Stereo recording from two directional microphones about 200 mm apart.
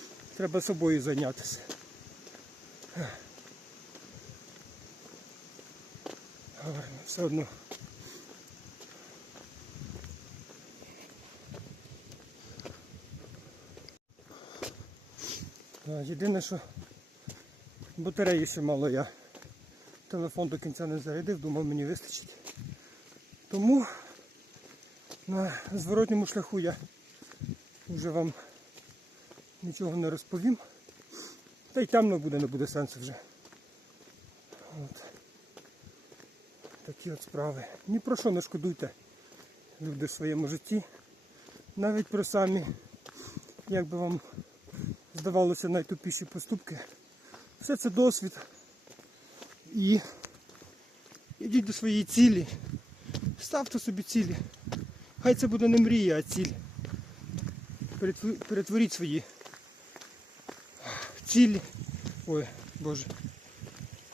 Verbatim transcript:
Треба собою зайнятися. Гарно, все одно. Єдине, що батареї ще мало, я телефон до кінця не зарядив, думав, мені вистачить. Тому на зворотньому шляху я вже вам нічого не розповім. Та й темно буде, не буде сенсу вже. От. Такі от справи. Ні про що не шкодуйте, люди, в своєму житті. Навіть про самі, як би вам здавалося, найтупіші поступки. Все це досвід. І йдіть до своєї цілі. Ставте собі цілі. Хай це буде не мрія, а ціль. Перетворіть свої цілі. Ой, Боже.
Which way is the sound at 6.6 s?
15° right (ahead or behind).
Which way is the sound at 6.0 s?
Centre (ahead or behind).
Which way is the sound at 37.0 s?
15° right (ahead or behind).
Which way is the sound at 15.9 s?
15° right (ahead or behind).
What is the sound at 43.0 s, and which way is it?
Horse, 15° right (ahead or behind).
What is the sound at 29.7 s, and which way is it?
Speech, 15° right (ahead or behind).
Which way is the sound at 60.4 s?
5° left (ahead or behind).